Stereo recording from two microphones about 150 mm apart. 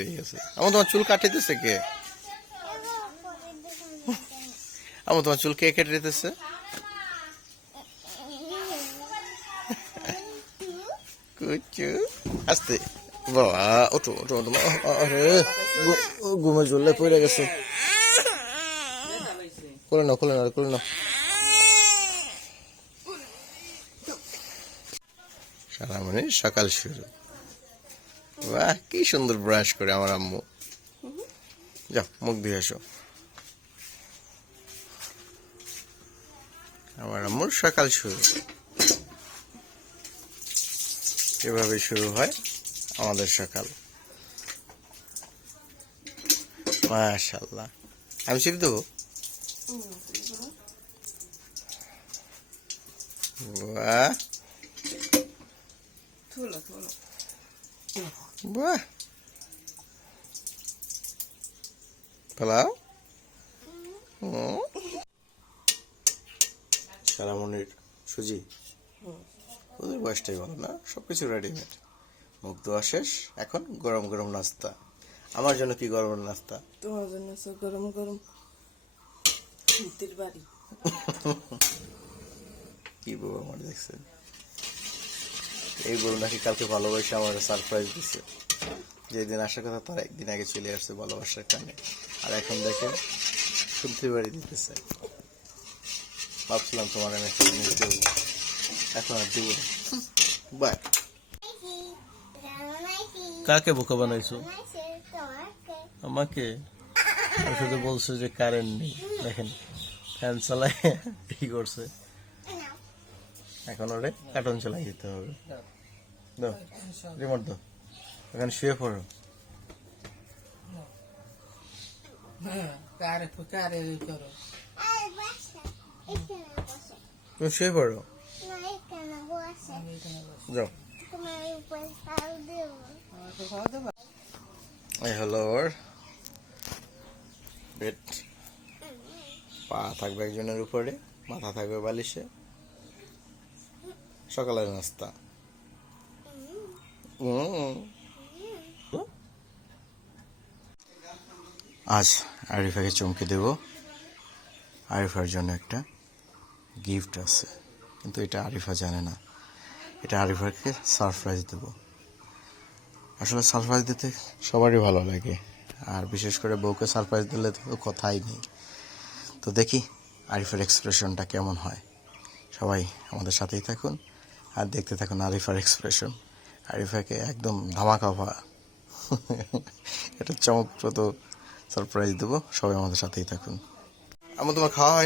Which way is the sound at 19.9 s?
35° left (ahead or behind).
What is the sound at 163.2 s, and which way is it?
Speech, 5° right (ahead or behind).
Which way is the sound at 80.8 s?
15° left (ahead or behind).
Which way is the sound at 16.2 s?
20° left (ahead or behind).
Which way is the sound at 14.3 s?
25° left (ahead or behind).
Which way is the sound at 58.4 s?
5° right (ahead or behind).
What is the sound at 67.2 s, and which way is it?
Speech, 20° left (ahead or behind).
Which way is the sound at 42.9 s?
5° right (ahead or behind).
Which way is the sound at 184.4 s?
10° left (ahead or behind).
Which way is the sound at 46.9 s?
5° right (ahead or behind).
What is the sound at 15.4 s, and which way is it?
Speech, 10° right (ahead or behind).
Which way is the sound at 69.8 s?
20° left (ahead or behind).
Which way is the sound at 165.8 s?
Centre (ahead or behind).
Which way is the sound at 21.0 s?
15° right (ahead or behind).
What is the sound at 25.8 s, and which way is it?
Speech, 25° right (ahead or behind).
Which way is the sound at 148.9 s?
5° left (ahead or behind).